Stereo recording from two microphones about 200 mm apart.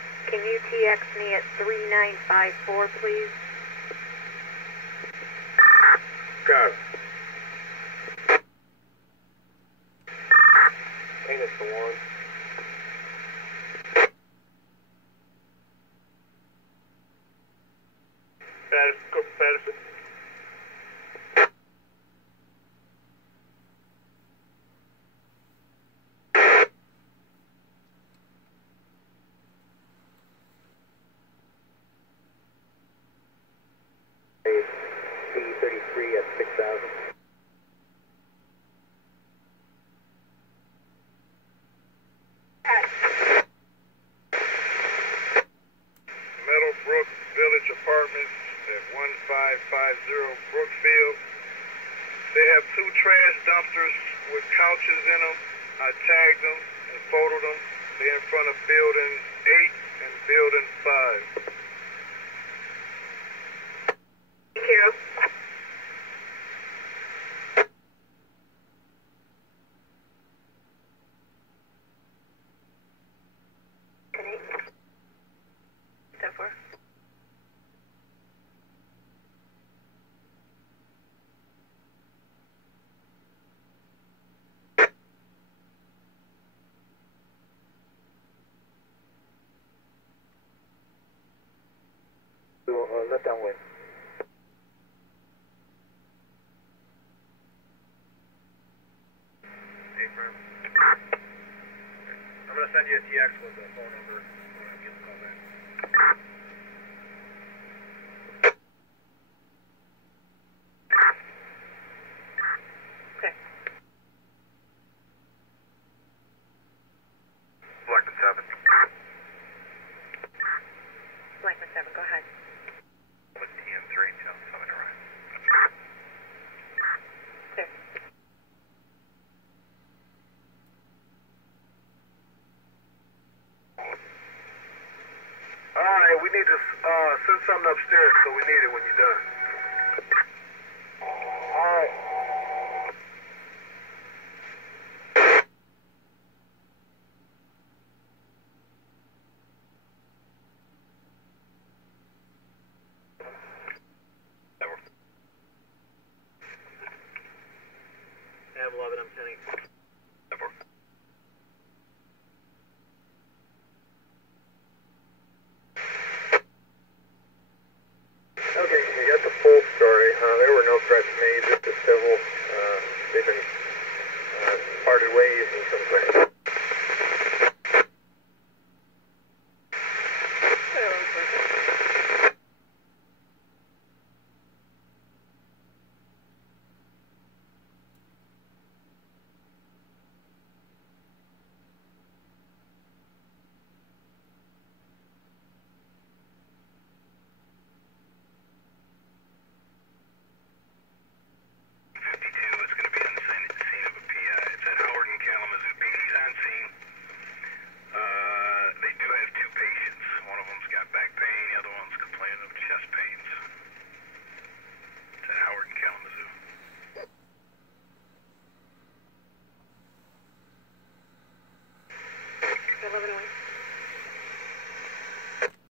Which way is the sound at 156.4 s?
45° left (ahead or behind).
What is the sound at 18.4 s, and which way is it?
Radio, 45° left (ahead or behind).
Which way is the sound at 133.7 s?
40° left (ahead or behind).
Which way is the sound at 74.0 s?
45° left (ahead or behind).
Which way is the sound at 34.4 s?
45° left (ahead or behind).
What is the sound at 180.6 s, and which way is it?
Radio, 40° left (ahead or behind).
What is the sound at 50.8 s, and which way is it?
Speech, 45° left (ahead or behind).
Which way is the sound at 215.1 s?
45° left (ahead or behind).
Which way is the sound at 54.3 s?
40° left (ahead or behind).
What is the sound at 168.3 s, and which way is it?
Radio, 40° left (ahead or behind).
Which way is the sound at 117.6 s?
45° left (ahead or behind).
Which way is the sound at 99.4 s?
45° left (ahead or behind).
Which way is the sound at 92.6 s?
40° left (ahead or behind).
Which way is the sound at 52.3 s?
45° left (ahead or behind).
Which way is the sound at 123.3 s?
45° left (ahead or behind).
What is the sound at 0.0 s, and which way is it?
Radio, 40° left (ahead or behind).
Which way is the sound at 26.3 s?
40° left (ahead or behind).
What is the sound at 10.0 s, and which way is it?
Telephone dialing, 40° left (ahead or behind).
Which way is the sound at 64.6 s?
45° left (ahead or behind).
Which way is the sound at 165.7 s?
40° left (ahead or behind).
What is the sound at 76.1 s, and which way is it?
Telephone, 45° left (ahead or behind).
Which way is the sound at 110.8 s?
45° left (ahead or behind).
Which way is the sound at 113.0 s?
45° left (ahead or behind).